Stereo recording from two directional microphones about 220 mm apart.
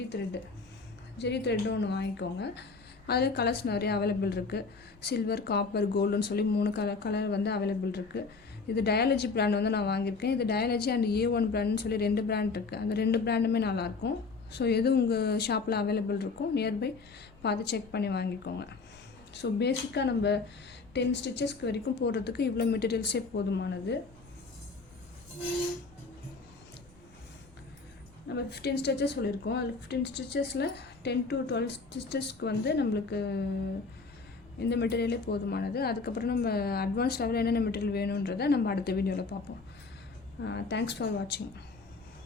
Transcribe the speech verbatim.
Thread ஜெரி thread ஒன்று வாங்கிக்கோங்க. அதில் கலர்ஸ் நிறைய அவைலபிள் இருக்குது. சில்வர், காப்பர், கோல்டுன்னு சொல்லி மூணு கலர் கலர் வந்து அவைலபிள் இருக்குது. இது டயாலஜி பிராண்ட் வந்து நான் வாங்கியிருக்கேன். இது டயாலஜி அண்ட் ஏ ஒன் பிராண்ட்னு சொல்லி ரெண்டு பிராண்ட் இருக்குது. அந்த ரெண்டு பிராண்டுமே நல்லாயிருக்கும். ஸோ எது உங்கள் ஷாப்பில் அவைலபிள் இருக்கும் நியர்பை பார்த்து செக் பண்ணி வாங்கிக்கோங்க. ஸோ பேசிக்காக நம்ம டென் ஸ்டிச்சஸ்க்கு வரைக்கும் போடுறதுக்கு இவ்வளோ மெட்டீரியல்ஸே போதுமானது. நம்ம ஃபிஃப்டீன் ஸ்டிச்சஸ் சொல்லியிருக்கோம். அதில் ஃபிஃப்டீன் ஸ்டிச்சஸில் டென் டு டுவெல் ஸ்டிச்சஸ்க்கு வந்து நம்மளுக்கு இந்த மெட்டீரியலே போதுமானது. அதுக்கப்புறம் நம்ம அட்வான்ஸ் லெவலில் என்னென்ன மெட்டீரியல் வேணுன்றதை நம்ம அடுத்த வீடியோவில் பார்ப்போம். தேங்க்ஸ் ஃபார் வாட்சிங்.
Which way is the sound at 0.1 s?
50° left (ahead or behind).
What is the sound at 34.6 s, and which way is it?
A woman's voice, 50° left (ahead or behind).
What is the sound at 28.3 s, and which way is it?
A woman's voice, 45° left (ahead or behind).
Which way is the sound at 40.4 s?
50° left (ahead or behind).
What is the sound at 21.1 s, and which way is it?
A woman's voice, 50° left (ahead or behind).